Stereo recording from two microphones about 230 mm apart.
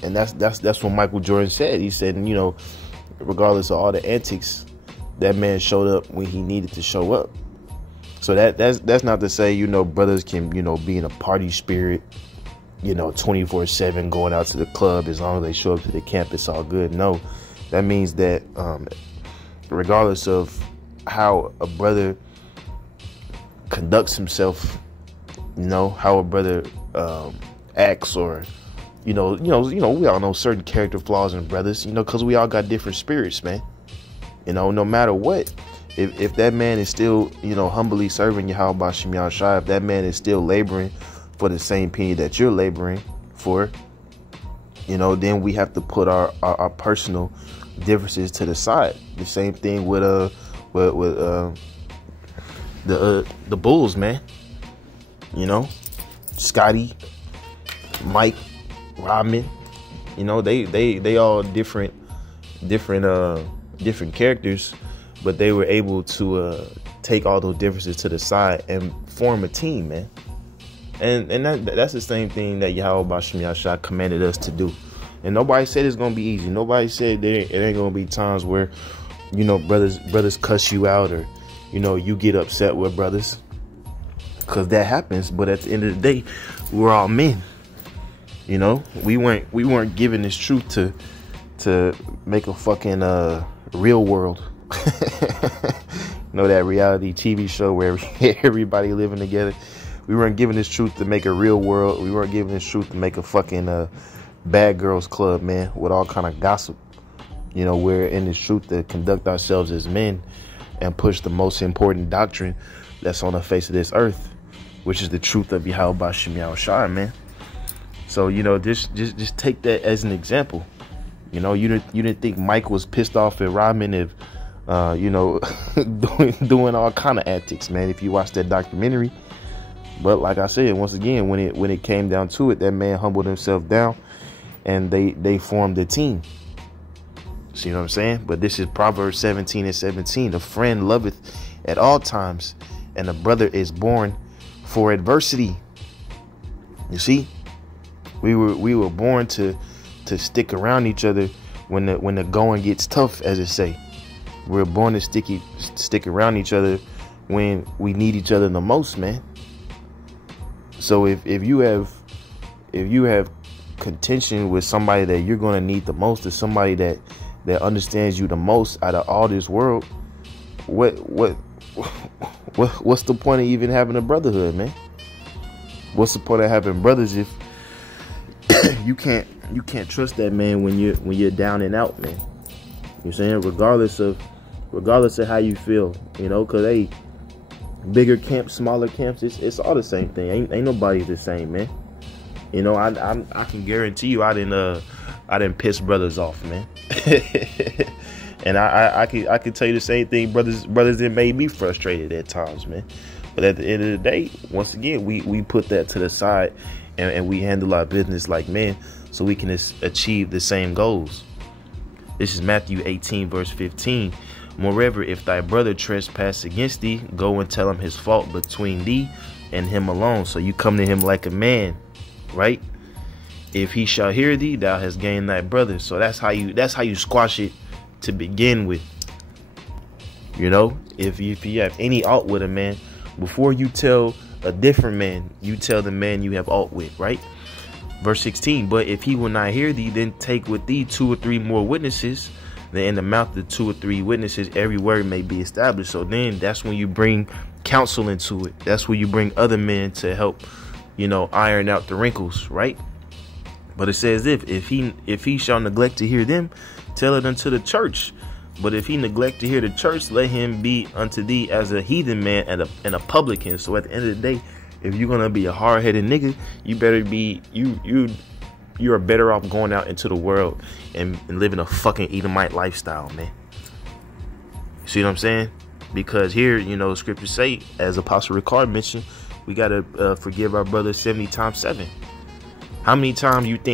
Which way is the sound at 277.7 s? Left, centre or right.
Centre.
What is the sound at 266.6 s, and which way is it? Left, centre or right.
Speech, centre.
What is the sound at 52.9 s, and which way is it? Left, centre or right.
Speech, centre.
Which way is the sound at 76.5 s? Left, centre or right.
Centre.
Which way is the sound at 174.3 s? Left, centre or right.
Right.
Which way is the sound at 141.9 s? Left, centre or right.
Centre.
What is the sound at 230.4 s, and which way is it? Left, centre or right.
Speech, centre.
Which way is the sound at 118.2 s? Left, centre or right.
Centre.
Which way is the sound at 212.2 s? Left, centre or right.
Centre.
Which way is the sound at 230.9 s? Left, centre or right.
Centre.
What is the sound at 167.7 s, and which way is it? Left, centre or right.
Speech, centre.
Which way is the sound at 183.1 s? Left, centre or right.
Centre.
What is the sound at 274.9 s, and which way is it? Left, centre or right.
Speech, centre.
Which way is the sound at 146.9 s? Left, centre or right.
Centre.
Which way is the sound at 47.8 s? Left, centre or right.
Centre.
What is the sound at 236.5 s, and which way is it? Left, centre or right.
Speech, centre.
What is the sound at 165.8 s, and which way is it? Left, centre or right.
Speech, centre.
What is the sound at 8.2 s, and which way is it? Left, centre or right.
Speech, centre.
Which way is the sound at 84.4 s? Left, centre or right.
Centre.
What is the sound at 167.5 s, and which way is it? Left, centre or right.
Speech, right.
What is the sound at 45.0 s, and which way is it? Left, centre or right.
Speech, centre.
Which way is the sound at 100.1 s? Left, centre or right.
Centre.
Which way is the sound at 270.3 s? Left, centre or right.
Centre.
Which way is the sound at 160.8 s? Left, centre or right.
Centre.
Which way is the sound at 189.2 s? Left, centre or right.
Centre.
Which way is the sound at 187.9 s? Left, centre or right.
Centre.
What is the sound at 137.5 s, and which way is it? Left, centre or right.
Speech, centre.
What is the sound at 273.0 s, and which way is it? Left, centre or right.
Speech, centre.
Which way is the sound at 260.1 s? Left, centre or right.
Centre.